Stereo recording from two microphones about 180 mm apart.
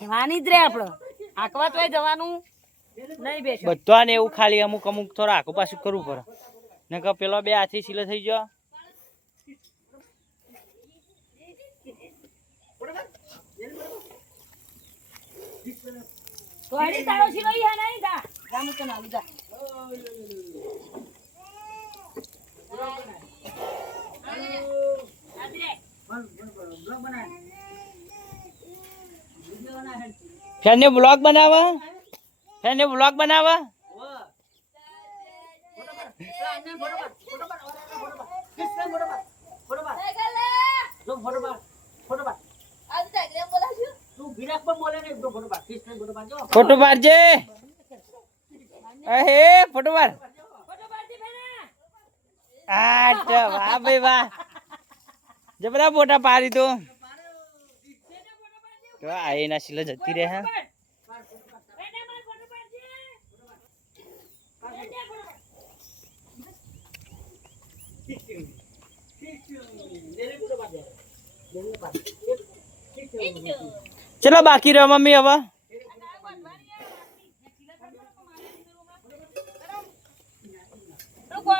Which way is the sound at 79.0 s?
55° right (ahead or behind).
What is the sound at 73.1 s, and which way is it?
A child's voice, 30° left (ahead or behind).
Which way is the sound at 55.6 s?
25° right (ahead or behind).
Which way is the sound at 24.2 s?
60° right (ahead or behind).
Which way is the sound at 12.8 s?
50° left (ahead or behind).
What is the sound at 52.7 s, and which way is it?
Speech, 15° right (ahead or behind).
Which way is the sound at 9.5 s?
55° left (ahead or behind).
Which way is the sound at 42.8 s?
15° left (ahead or behind).